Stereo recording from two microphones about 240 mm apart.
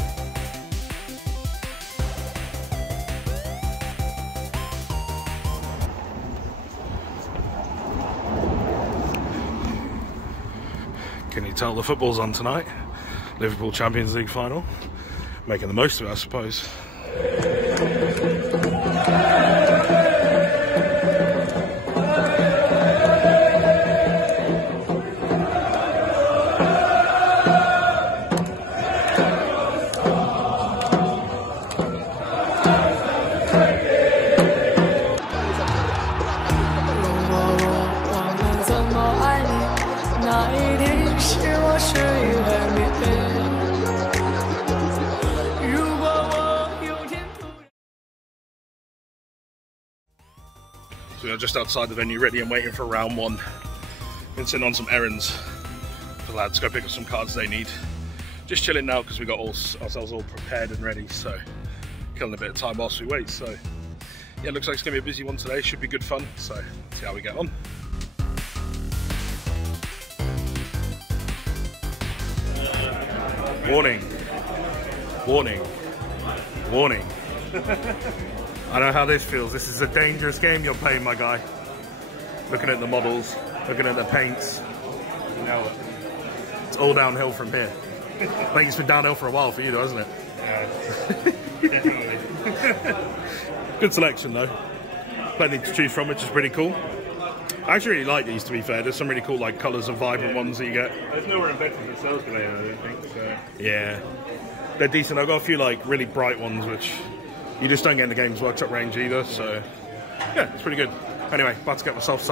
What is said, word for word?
Can you tell the football's on tonight? Liverpool Champions League final. Making the most of it, I suppose. So we are just outside the venue, ready and waiting for round one. Been sitting on some errands for the lads, go pick up some cards they need. Just chilling now because we got all, ourselves all prepared and ready, so killing a bit of time whilst we wait. So yeah, looks like it's going to be a busy one today, should be good fun, so let's see how we get on. Warning, warning, warning. I know how this feels. This is a dangerous game you're playing, my guy. Looking at the models, looking at the paints. You know it. It's all downhill from here. I think it's been downhill for a while for you though, hasn't it? Yeah, definitely. Good selection though. Plenty to choose from, which is pretty cool. I actually really like these, to be fair. There's some really cool like colours and vibrant yeah, ones that you get. There's nowhere in Bedford that sells today, I don't think. So. Yeah, they're decent. I've got a few like really bright ones, which you just don't get in the Games Workshop range either. So yeah, it's pretty good. Anyway, about to get myself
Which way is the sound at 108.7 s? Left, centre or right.
Centre.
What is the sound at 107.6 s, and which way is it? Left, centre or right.
A man's voice, centre.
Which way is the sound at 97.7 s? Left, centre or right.
Centre.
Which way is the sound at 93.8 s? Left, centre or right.
Centre.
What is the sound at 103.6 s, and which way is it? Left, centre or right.
A man's voice, centre.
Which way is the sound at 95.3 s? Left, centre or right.
Centre.